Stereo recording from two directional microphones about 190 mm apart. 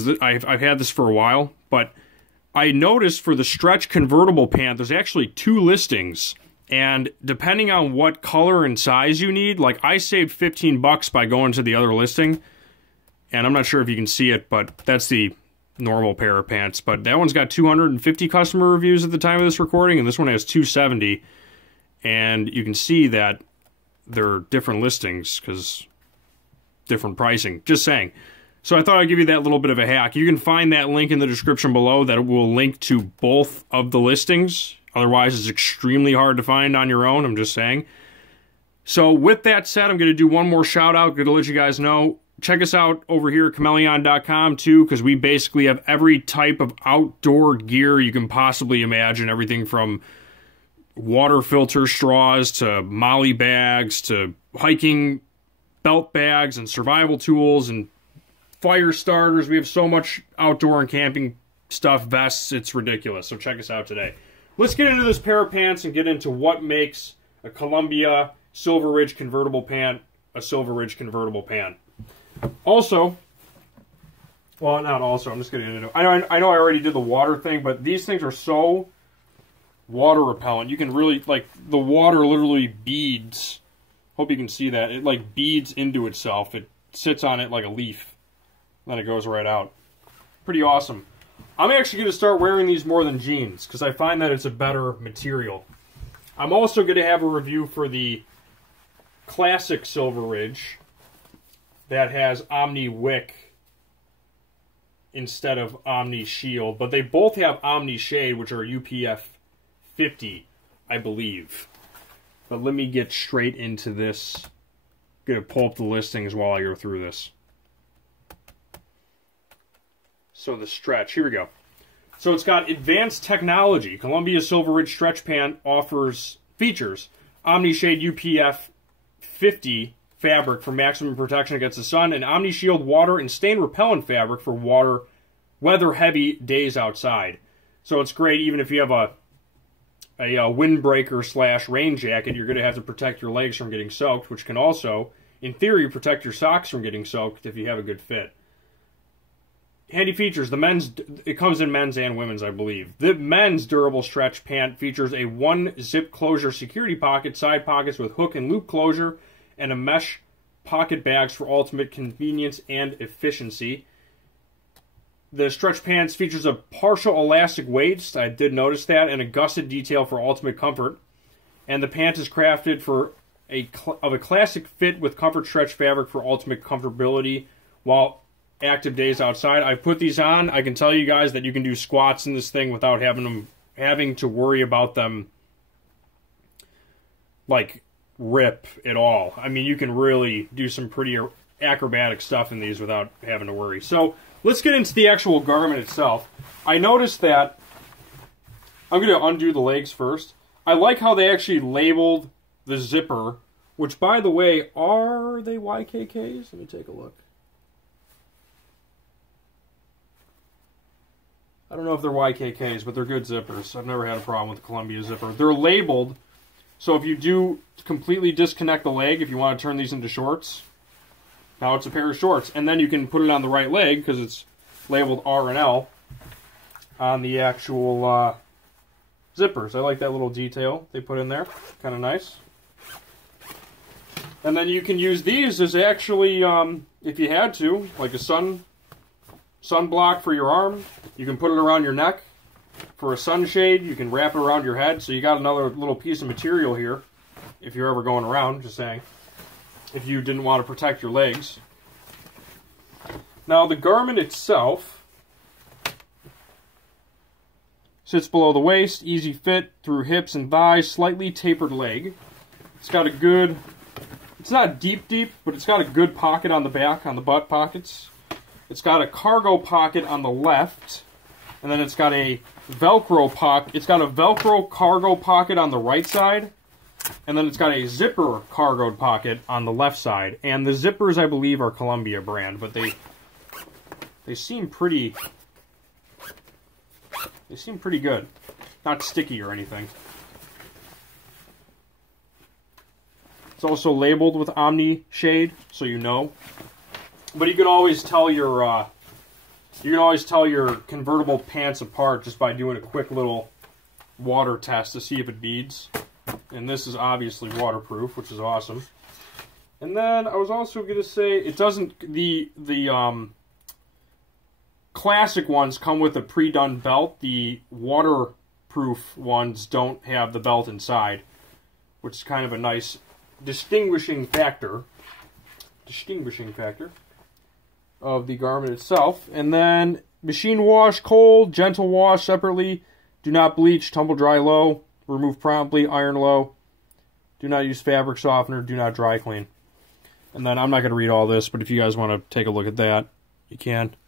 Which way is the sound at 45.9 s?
50° left (ahead or behind).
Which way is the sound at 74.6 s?
20° left (ahead or behind).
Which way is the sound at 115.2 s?
50° left (ahead or behind).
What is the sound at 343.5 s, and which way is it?
Speech, 40° left (ahead or behind).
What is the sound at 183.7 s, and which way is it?
Speech, 45° left (ahead or behind).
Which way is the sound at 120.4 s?
50° left (ahead or behind).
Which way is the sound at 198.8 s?
25° left (ahead or behind).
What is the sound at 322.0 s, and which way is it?
Speech, 20° left (ahead or behind).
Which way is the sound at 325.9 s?
25° left (ahead or behind).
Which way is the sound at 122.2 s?
40° left (ahead or behind).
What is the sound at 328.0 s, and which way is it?
Speech, 20° left (ahead or behind).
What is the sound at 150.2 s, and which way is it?
Speech, 40° left (ahead or behind).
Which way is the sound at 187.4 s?
45° left (ahead or behind).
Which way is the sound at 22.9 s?
45° left (ahead or behind).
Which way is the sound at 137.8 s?
40° left (ahead or behind).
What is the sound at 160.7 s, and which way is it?
Speech, 40° left (ahead or behind).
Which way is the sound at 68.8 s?
35° left (ahead or behind).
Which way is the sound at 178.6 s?
45° left (ahead or behind).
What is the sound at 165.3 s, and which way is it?
Speech, 40° left (ahead or behind).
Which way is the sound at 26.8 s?
45° left (ahead or behind).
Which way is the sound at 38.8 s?
50° left (ahead or behind).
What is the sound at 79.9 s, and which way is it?
Speech, 25° left (ahead or behind).